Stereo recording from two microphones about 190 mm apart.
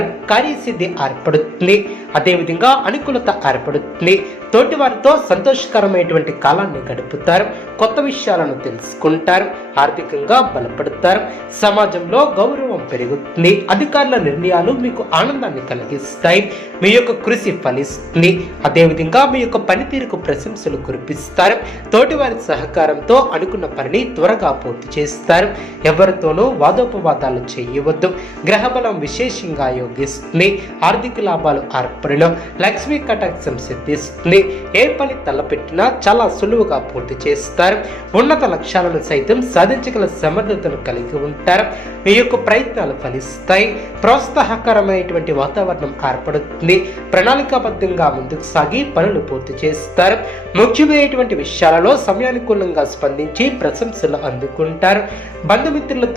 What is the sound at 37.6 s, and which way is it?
Speech, 5° left (ahead or behind).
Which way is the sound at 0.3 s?
5° left (ahead or behind).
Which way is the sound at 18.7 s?
Centre (ahead or behind).